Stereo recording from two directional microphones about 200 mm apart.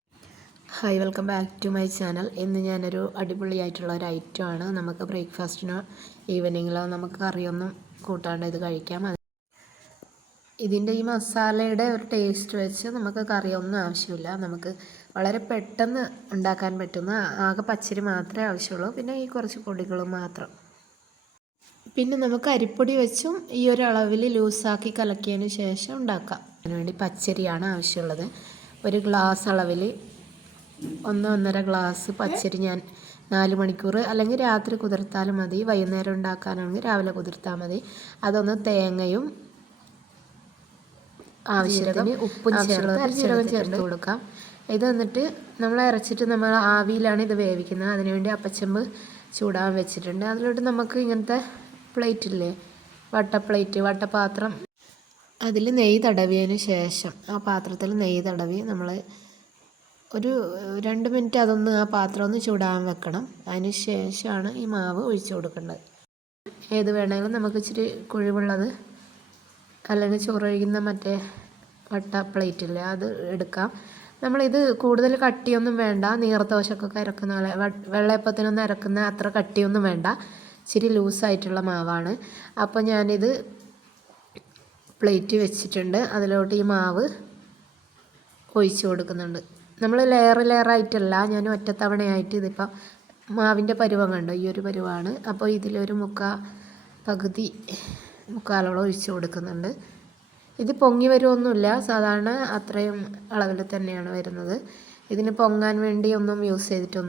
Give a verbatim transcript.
Hi, welcome back to my channel. ഇന്ന് ഞാനൊരു അടിപൊളിയായിട്ടുള്ള ഒരു ഐറ്റമാണ്. നമുക്ക് ബ്രേക്ക്ഫാസ്റ്റിനോ ഈവനിങ്ങിലോ നമുക്ക് കറിയൊന്നും കൂട്ടാണ്ട് ഇത് കഴിക്കാം. ഇതിൻ്റെ ഈ മസാലയുടെ ഒരു ടേസ്റ്റ് വെച്ച് നമുക്ക് കറിയൊന്നും ആവശ്യമില്ല. നമുക്ക് വളരെ പെട്ടെന്ന് ഉണ്ടാക്കാൻ പറ്റുന്ന ആകെ പച്ചരി മാത്രമേ ആവശ്യമുള്ളൂ. പിന്നെ ഈ കുറച്ച് പൊടികളും മാത്രം. പിന്നെ നമുക്ക് അരിപ്പൊടി വെച്ചും ഈ ഒരു അളവിൽ ലൂസാക്കി കലക്കിയതിന് ശേഷം ഉണ്ടാക്കാം. അതിനുവേണ്ടി പച്ചരിയാണ് ആവശ്യമുള്ളത്. ഒരു ഗ്ലാസ് അളവിൽ ഒന്ന് ഒന്നര ഗ്ലാസ് പച്ചരി ഞാൻ നാല് മണിക്കൂർ അല്ലെങ്കിൽ രാത്രി കുതിർത്താലും മതി. വൈകുന്നേരം ഉണ്ടാക്കാനാണെങ്കിൽ രാവിലെ കുതിർത്താൽ മതി. അതൊന്ന് തേങ്ങയും ആവശ്യത്തിന് ഉപ്പും ചേർത്ത് ജീരകം ചേർത്ത് കൊടുക്കാം. ഇത് എന്നിട്ട് നമ്മൾ അരച്ചിട്ട് നമ്മൾ ആവിയിലാണ് ഇത് വേവിക്കുന്നത്. അതിനുവേണ്ടി അപ്പച്ചെമ്പ് ചൂടാൻ വെച്ചിട്ടുണ്ട്. അതിലോട്ട് നമുക്ക് ഇങ്ങനത്തെ പ്ലേറ്റില്ലേ, വട്ട പ്ലേറ്റ്, വട്ടപാത്രം, അതിൽ നെയ്യ് തടവിയതിന് ശേഷം ആ പാത്രത്തിൽ നെയ്യ് തടവി നമ്മൾ ഒരു രണ്ട് മിനിറ്റ് അതൊന്ന് ആ പാത്രം ഒന്ന് ചൂടാൻ വെക്കണം. അതിന് ശേഷമാണ് ഈ മാവ് ഒഴിച്ചു കൊടുക്കേണ്ടത്. ഏത് വേണമെങ്കിലും നമുക്ക് ഇച്ചിരി കുഴിവുള്ളത് അല്ലെങ്കിൽ ചോറ് കഴിക്കുന്ന മറ്റേ വട്ട പ്ലേറ്റില്ലേ അത് എടുക്കാം. നമ്മളിത് കൂടുതൽ കട്ടിയൊന്നും വേണ്ട. നീർദോശക്കൊക്കെ ഇറക്കുന്ന പോലെ, വെള്ളയപ്പത്തിനൊന്നും ഇറക്കുന്ന അത്ര കട്ടിയൊന്നും വേണ്ട. ഇച്ചിരി ലൂസായിട്ടുള്ള മാവാണ്. അപ്പോൾ ഞാനിത് പ്ലേറ്റ് വെച്ചിട്ടുണ്ട്. അതിലോട്ട് ഈ മാവ് ഒഴിച്ചു കൊടുക്കുന്നുണ്ട്. നമ്മൾ ലെയർ ലെയറായിട്ടല്ല, ഞാൻ ഒറ്റത്തവണയായിട്ട് ഇതിപ്പോൾ മാവിൻ്റെ പരുവം കണ്ടോ, ഈ ഒരു പരുവാണ്. അപ്പോൾ ഇതിലൊരു മുക്കാ പകുതി മുക്കാലോളം ഒഴിച്ചു കൊടുക്കുന്നുണ്ട്. ഇത് പൊങ്ങി വരുമൊന്നുമില്ല, സാധാരണ അത്രയും അളവിൽ തന്നെയാണ് വരുന്നത്. ഇതിന് പൊങ്ങാൻ വേണ്ടി ഒന്നും യൂസ് ചെയ്തിട്ടൊന്നും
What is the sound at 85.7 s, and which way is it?
A woman's voice, 10° right (ahead or behind).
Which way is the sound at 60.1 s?
20° right (ahead or behind).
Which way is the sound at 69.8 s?
10° right (ahead or behind).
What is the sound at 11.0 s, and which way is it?
A woman's voice, 5° right (ahead or behind).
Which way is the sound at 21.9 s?
20° right (ahead or behind).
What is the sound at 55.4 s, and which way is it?
A woman's voice, 25° right (ahead or behind).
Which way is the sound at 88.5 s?
10° right (ahead or behind).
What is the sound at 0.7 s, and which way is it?
A woman's voice, 15° right (ahead or behind).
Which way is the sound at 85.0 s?
10° right (ahead or behind).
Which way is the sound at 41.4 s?
10° right (ahead or behind).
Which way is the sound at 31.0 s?
5° right (ahead or behind).